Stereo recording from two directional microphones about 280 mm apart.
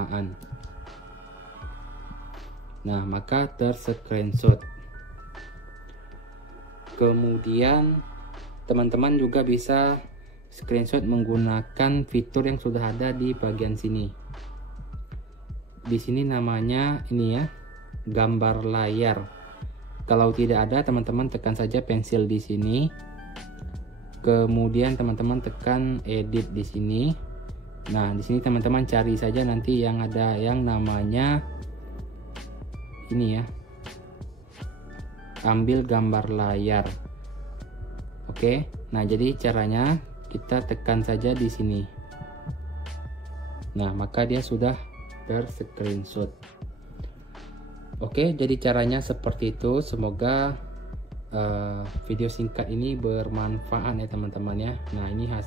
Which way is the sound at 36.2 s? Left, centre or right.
Right.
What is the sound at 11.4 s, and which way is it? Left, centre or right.
Speech, right.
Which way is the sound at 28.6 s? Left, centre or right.
Right.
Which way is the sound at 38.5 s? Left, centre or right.
Right.